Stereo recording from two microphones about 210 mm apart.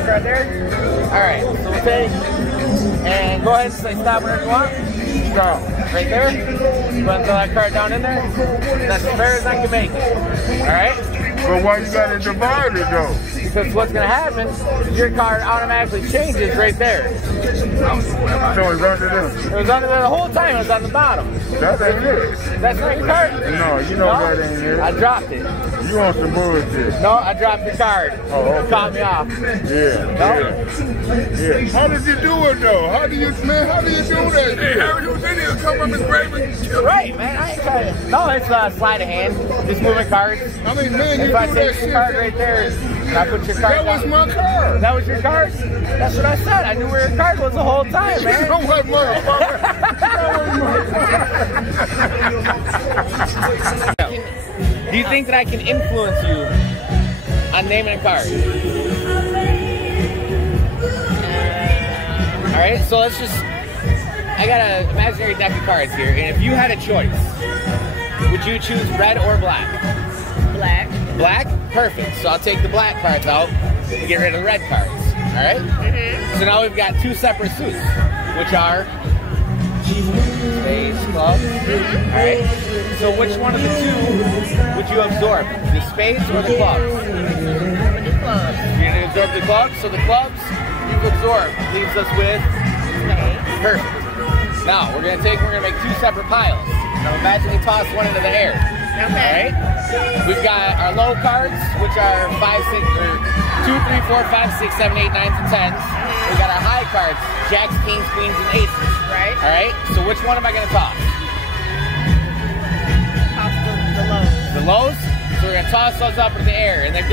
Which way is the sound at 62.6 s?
30° left (ahead or behind).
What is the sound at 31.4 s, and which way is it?
Speech, 35° left (ahead or behind).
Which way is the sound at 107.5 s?
25° left (ahead or behind).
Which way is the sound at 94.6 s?
25° left (ahead or behind).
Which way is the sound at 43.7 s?
25° left (ahead or behind).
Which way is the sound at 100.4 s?
25° left (ahead or behind).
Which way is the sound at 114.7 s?
30° left (ahead or behind).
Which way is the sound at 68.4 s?
30° left (ahead or behind).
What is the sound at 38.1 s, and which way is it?
Speech, 25° right (ahead or behind).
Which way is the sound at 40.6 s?
30° left (ahead or behind).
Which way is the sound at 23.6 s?
20° left (ahead or behind).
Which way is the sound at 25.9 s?
15° left (ahead or behind).